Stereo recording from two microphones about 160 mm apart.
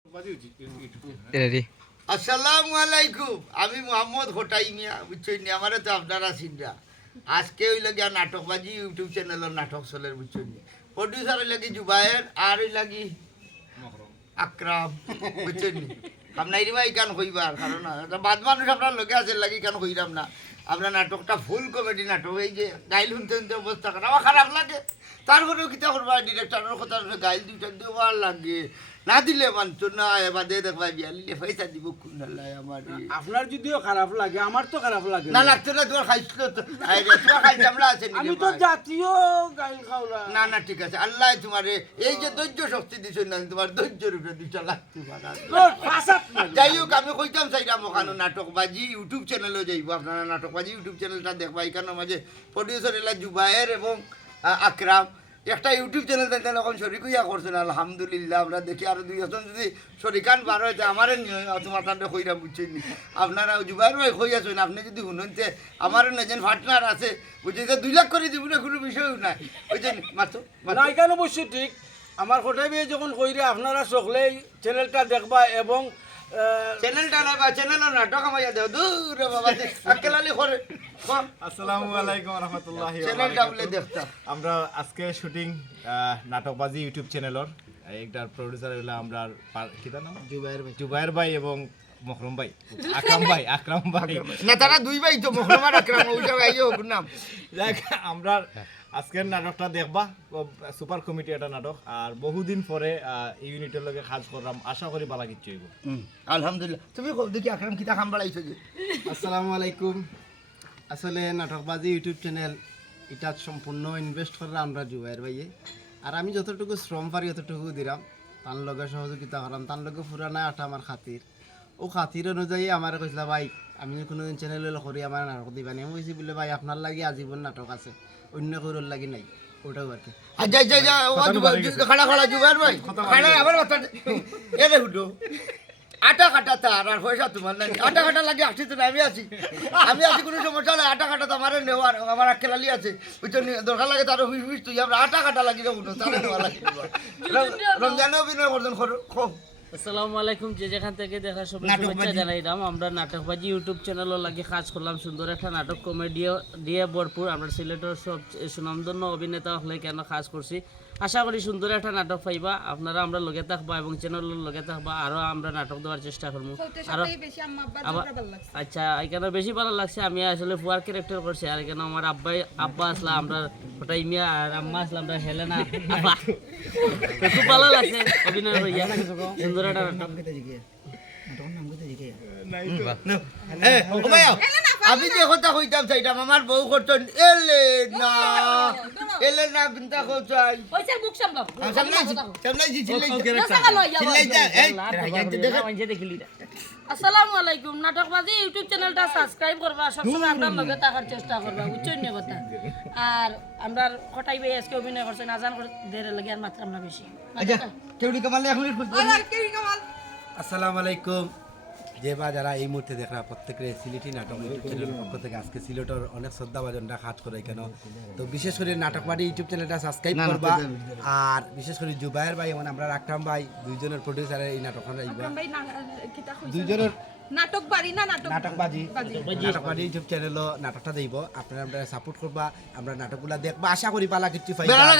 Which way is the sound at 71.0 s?
20° right (ahead or behind).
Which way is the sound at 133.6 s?
30° right (ahead or behind).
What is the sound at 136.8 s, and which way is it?
A man's voice, 10° right (ahead or behind).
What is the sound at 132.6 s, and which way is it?
A man's voice, centre (ahead or behind).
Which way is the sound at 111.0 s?
5° right (ahead or behind).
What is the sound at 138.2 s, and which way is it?
Speech, 30° right (ahead or behind).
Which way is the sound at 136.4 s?
30° right (ahead or behind).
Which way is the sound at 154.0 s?
10° right (ahead or behind).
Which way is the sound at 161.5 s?
10° right (ahead or behind).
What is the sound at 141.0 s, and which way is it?
A man's voice, 5° right (ahead or behind).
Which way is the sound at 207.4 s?
35° right (ahead or behind).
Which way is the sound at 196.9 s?
30° right (ahead or behind).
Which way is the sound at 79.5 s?
20° right (ahead or behind).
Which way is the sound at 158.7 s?
5° right (ahead or behind).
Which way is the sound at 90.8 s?
10° right (ahead or behind).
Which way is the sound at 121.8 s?
40° right (ahead or behind).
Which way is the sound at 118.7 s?
10° right (ahead or behind).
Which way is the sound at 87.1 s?
5° right (ahead or behind).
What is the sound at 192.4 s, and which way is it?
A man's voice, 45° right (ahead or behind).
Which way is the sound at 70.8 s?
5° left (ahead or behind).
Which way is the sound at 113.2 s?
5° right (ahead or behind).